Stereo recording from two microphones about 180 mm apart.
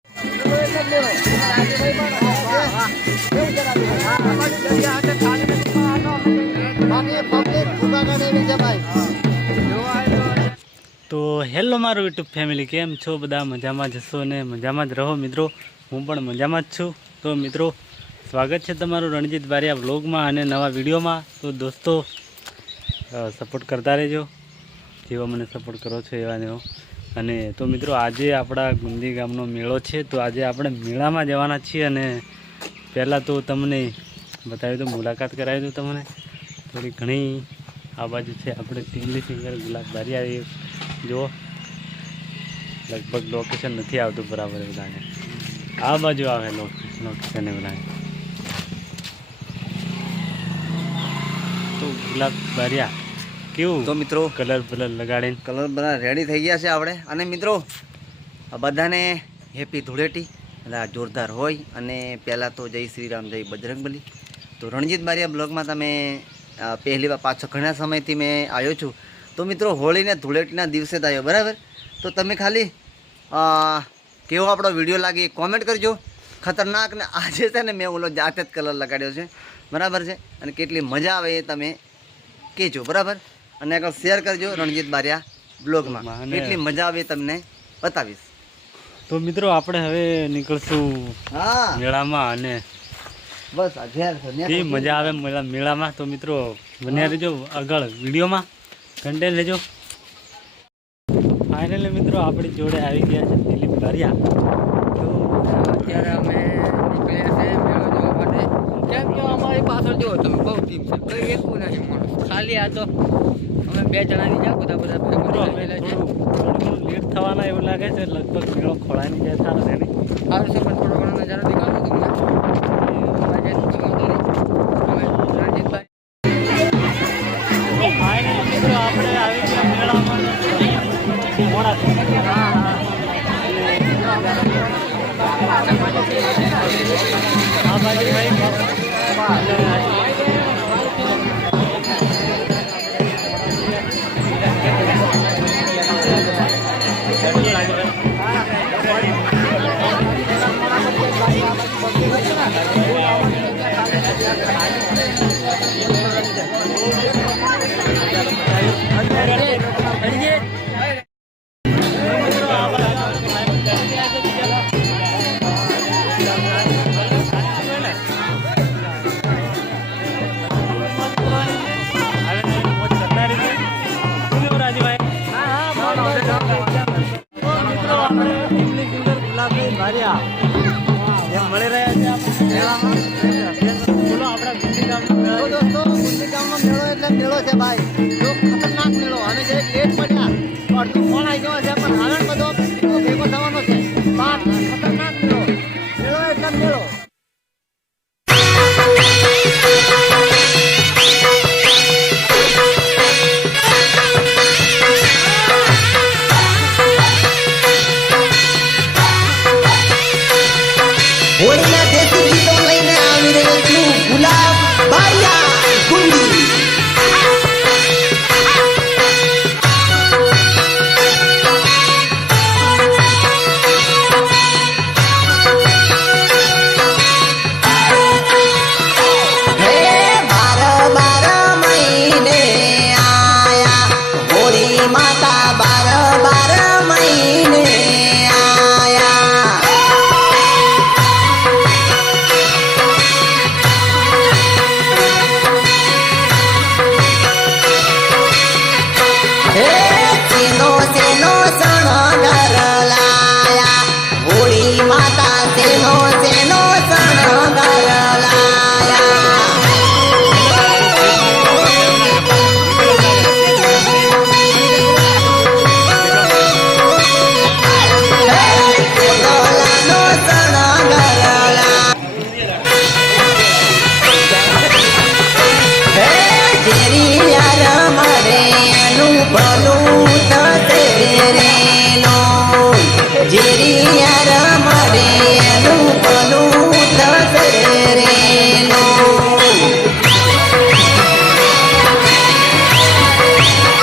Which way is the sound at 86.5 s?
15° right (ahead or behind).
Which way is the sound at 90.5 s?
5° left (ahead or behind).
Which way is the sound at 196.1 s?
15° left (ahead or behind).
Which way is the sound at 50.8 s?
10° left (ahead or behind).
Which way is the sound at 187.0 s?
20° left (ahead or behind).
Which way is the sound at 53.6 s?
Centre (ahead or behind).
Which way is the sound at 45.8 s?
5° left (ahead or behind).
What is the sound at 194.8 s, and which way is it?
Music, 60° right (ahead or behind).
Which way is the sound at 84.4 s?
Centre (ahead or behind).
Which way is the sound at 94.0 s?
5° right (ahead or behind).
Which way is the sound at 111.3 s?
20° right (ahead or behind).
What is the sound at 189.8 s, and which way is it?
Music, 5° left (ahead or behind).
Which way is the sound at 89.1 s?
5° left (ahead or behind).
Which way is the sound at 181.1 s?
40° right (ahead or behind).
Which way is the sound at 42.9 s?
10° left (ahead or behind).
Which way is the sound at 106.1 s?
15° right (ahead or behind).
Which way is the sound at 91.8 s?
Centre (ahead or behind).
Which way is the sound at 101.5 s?
Centre (ahead or behind).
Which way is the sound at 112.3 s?
35° right (ahead or behind).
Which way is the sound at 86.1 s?
10° left (ahead or behind).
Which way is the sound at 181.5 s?
15° right (ahead or behind).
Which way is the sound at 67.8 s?
15° right (ahead or behind).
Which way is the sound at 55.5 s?
15° right (ahead or behind).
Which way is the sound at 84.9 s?
20° right (ahead or behind).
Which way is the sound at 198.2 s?
Centre (ahead or behind).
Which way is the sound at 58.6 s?
15° right (ahead or behind).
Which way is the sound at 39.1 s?
15° left (ahead or behind).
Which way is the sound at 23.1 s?
5° left (ahead or behind).